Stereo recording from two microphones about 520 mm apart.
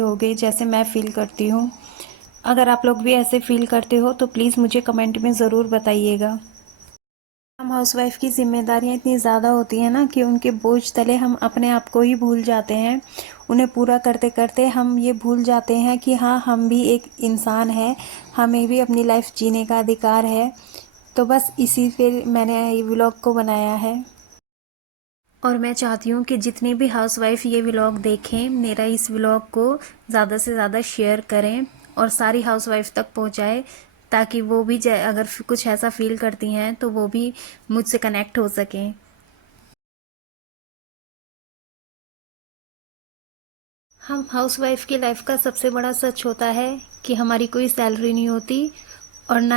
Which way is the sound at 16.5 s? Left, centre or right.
Left.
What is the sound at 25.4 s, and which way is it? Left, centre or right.
Speech, left.